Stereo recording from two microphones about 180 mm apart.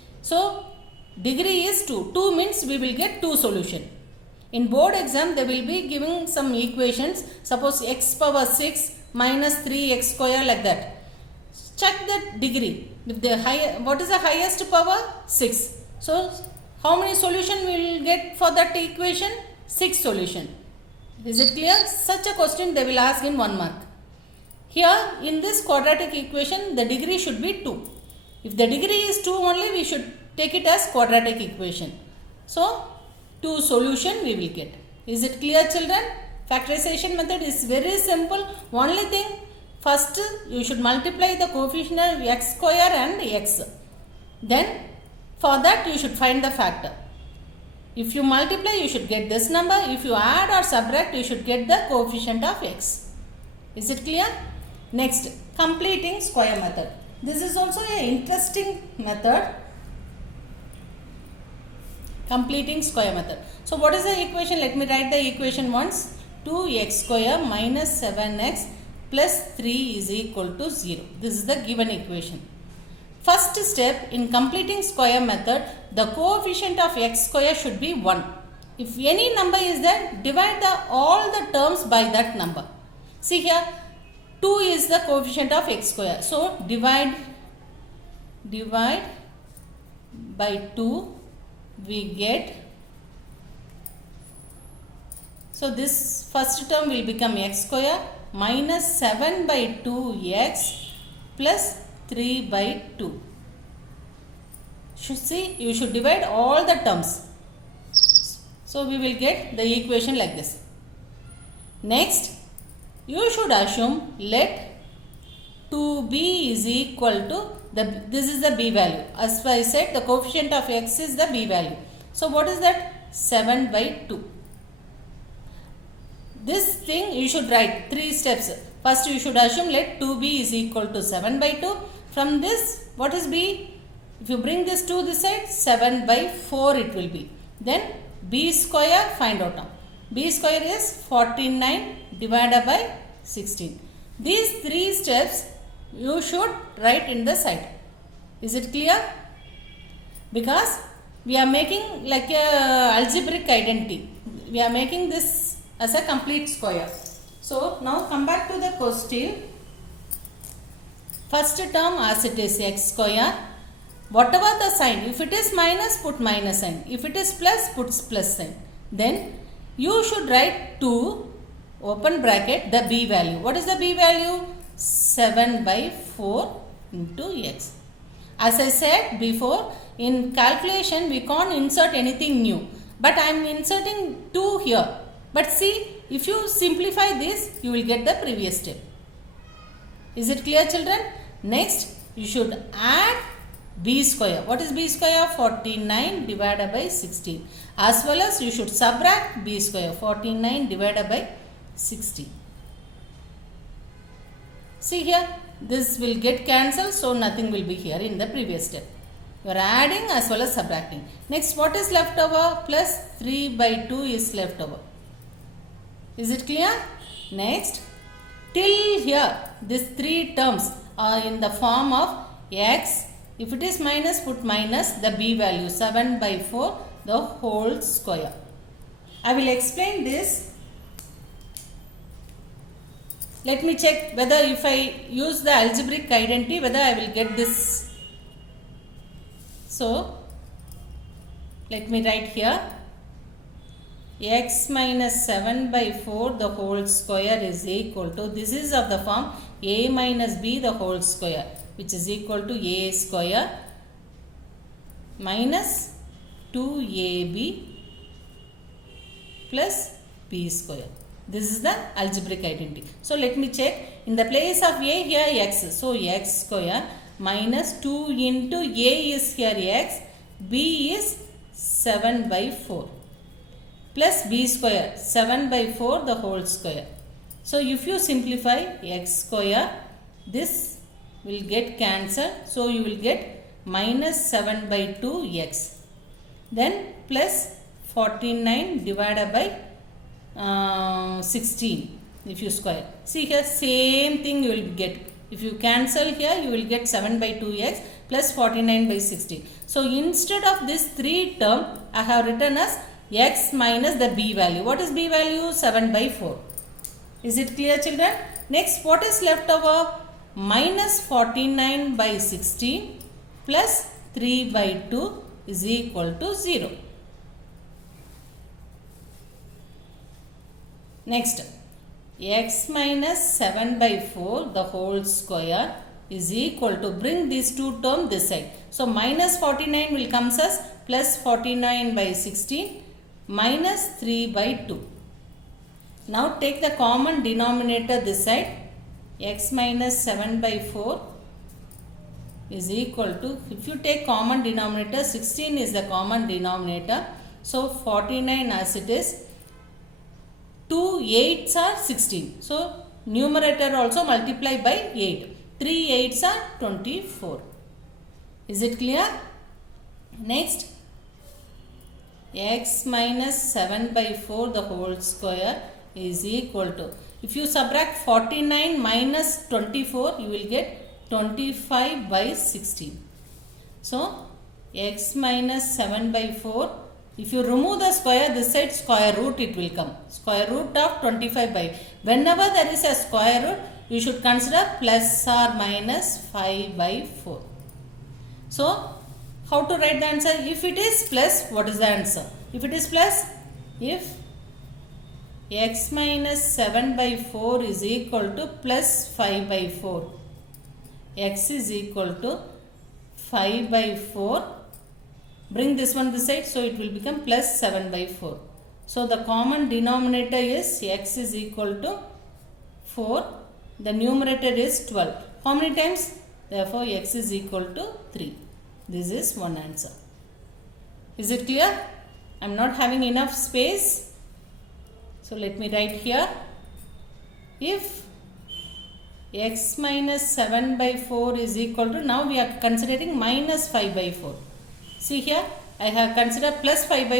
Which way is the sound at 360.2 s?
35° left (ahead or behind).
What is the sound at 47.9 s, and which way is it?
A woman's voice, 30° left (ahead or behind).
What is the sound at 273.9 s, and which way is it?
A woman's voice, 35° left (ahead or behind).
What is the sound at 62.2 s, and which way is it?
A woman's voice, 35° left (ahead or behind).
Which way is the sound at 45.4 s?
30° left (ahead or behind).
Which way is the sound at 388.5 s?
30° left (ahead or behind).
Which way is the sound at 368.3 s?
35° left (ahead or behind).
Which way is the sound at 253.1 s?
35° left (ahead or behind).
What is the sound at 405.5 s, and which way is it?
A woman's voice, 35° left (ahead or behind).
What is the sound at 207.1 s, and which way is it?
A woman's voice, 30° left (ahead or behind).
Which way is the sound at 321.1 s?
35° left (ahead or behind).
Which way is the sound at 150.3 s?
30° left (ahead or behind).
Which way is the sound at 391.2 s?
35° left (ahead or behind).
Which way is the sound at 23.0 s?
30° left (ahead or behind).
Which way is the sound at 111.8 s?
30° left (ahead or behind).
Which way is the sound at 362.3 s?
35° left (ahead or behind).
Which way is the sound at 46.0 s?
30° left (ahead or behind).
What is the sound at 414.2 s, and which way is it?
A woman's voice, 35° left (ahead or behind).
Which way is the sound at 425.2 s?
35° left (ahead or behind).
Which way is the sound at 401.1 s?
35° left (ahead or behind).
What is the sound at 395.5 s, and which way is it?
A woman's voice, 35° left (ahead or behind).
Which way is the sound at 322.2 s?
35° left (ahead or behind).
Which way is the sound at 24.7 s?
30° left (ahead or behind).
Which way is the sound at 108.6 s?
35° left (ahead or behind).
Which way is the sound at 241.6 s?
35° left (ahead or behind).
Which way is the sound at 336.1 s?
35° left (ahead or behind).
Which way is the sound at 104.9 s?
35° left (ahead or behind).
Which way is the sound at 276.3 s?
35° left (ahead or behind).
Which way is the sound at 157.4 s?
35° left (ahead or behind).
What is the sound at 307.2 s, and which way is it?
A woman's voice, 40° left (ahead or behind).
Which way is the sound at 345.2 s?
35° left (ahead or behind).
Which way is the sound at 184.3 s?
30° left (ahead or behind).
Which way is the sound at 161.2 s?
35° left (ahead or behind).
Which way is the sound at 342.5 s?
35° left (ahead or behind).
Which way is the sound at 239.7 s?
35° left (ahead or behind).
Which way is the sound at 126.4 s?
30° left (ahead or behind).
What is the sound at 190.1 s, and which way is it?
A woman's voice, 30° left (ahead or behind).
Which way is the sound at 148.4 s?
30° left (ahead or behind).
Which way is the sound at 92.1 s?
35° left (ahead or behind).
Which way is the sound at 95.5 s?
35° left (ahead or behind).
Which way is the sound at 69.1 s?
35° left (ahead or behind).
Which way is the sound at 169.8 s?
30° left (ahead or behind).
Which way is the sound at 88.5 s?
35° left (ahead or behind).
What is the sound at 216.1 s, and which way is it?
A woman's voice, 30° left (ahead or behind).